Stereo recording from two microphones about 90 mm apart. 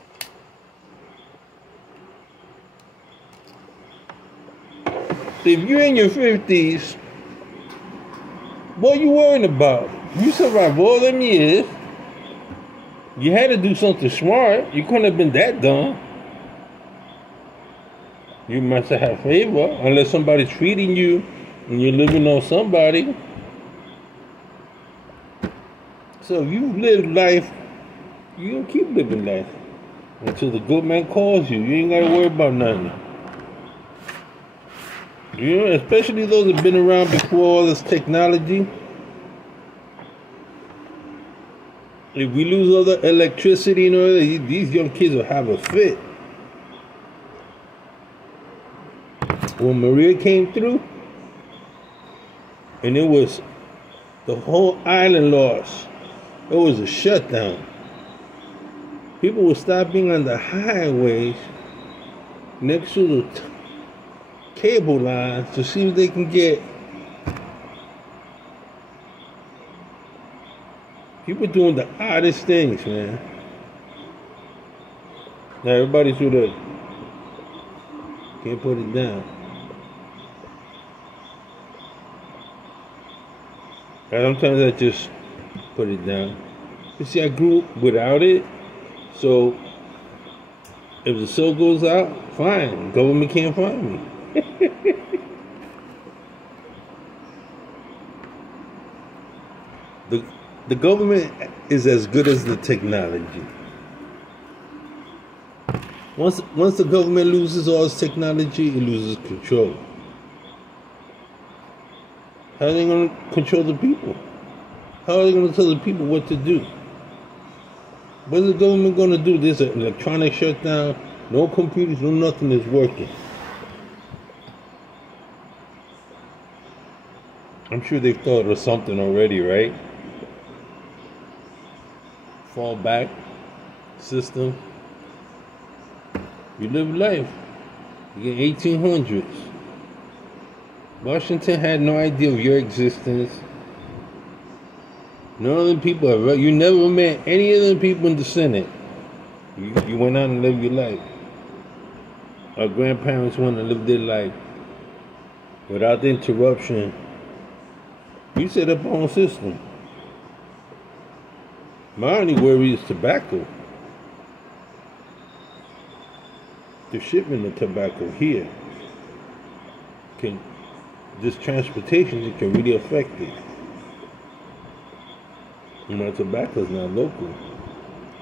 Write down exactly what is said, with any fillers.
If you're in your fifties, what you worrying about? You survived all them years. You had to do something smart. You couldn't have been that dumb. You must have had favor, unless somebody's treating you and you're living on somebody. So if you live life, you gonna keep living life until the good man calls you. You ain't gotta worry about nothing. You know, especially those that have been around before all this technology. If we lose all the electricity and all that, these young kids will have a fit. When Maria came through, and it was the whole island lost. It was a shutdown. People would stop being on the highways next to the t- cable lines to see if they can get. People doing the oddest things, man. Now everybody's through the. Can't put it down. And sometimes I just put it down. You see, I grew up without it. So if the soul goes out, fine. Government can't find me. the the government is as good as the technology. Once once the government loses all its technology, it loses control. How are they going to control the people? How are they going to tell the people what to do? What is the government going to do? There's an electronic shutdown. No computers, no nothing is working. I'm sure they've thought of something already, right? Fallback system. You live life. You get eighteen hundreds. Washington had no idea of your existence. None of them people have, you never met any of them people in the Senate. You, you went out and lived your life. Our grandparents went and lived their life without the interruption. We set up our own system. My only worry is tobacco. The shipment of tobacco here can, this transportation, it can really affect it. And my tobacco is not local.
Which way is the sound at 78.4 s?
30° left (ahead or behind).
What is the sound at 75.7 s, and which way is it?
Speech, 20° left (ahead or behind).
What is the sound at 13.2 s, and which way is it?
Speech, 25° left (ahead or behind).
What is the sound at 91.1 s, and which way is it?
A man's voice, 25° left (ahead or behind).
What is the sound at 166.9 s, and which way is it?
Speech, 30° left (ahead or behind).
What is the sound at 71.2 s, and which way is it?
Speech, 25° left (ahead or behind).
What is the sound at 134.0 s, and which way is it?
Speech, 30° left (ahead or behind).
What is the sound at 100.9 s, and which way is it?
A man's voice, 30° left (ahead or behind).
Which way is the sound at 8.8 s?
35° left (ahead or behind).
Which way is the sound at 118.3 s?
30° left (ahead or behind).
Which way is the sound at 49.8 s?
30° left (ahead or behind).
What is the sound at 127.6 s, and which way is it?
A man's voice, 30° left (ahead or behind).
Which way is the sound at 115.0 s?
30° left (ahead or behind).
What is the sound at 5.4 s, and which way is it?
Speech, 25° left (ahead or behind).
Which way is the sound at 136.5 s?
25° left (ahead or behind).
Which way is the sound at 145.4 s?
35° left (ahead or behind).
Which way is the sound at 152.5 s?
25° left (ahead or behind).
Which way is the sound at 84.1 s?
20° left (ahead or behind).